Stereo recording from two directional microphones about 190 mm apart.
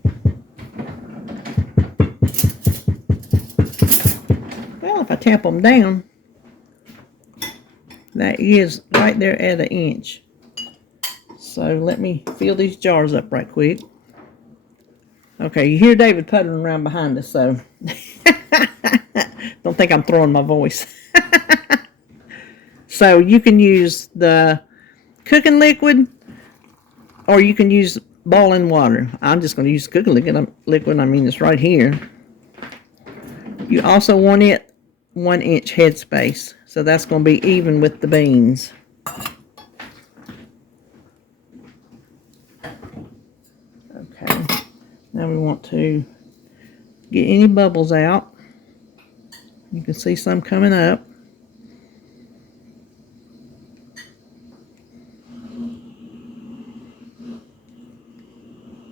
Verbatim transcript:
Well, if I tap them down, that is right there at an inch. So let me fill these jars up right quick. Okay, you hear David puttering around behind us, so don't think I'm throwing my voice. So you can use the cooking liquid, or you can use boiling water. I'm just going to use cooking liquid. Liquid, I mean, it's right here. You also want it one inch headspace, so that's going to be even with the beans. Okay, now we want to get any bubbles out. You can see some coming up.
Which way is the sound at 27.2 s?
60° left (ahead or behind).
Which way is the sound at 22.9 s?
50° left (ahead or behind).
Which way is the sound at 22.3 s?
50° left (ahead or behind).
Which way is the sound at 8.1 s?
65° left (ahead or behind).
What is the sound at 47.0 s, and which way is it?
Speech, 60° left (ahead or behind).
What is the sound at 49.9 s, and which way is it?
Speech, 60° left (ahead or behind).